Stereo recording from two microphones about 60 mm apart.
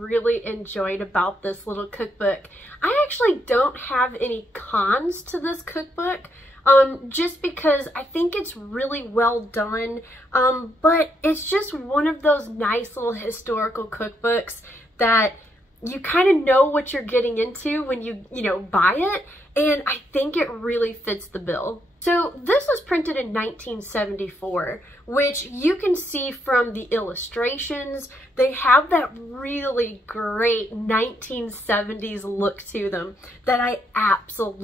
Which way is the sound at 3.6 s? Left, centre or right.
Left.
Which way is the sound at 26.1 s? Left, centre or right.
Left.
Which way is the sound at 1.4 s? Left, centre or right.
Left.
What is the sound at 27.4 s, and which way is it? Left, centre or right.
Speech, centre.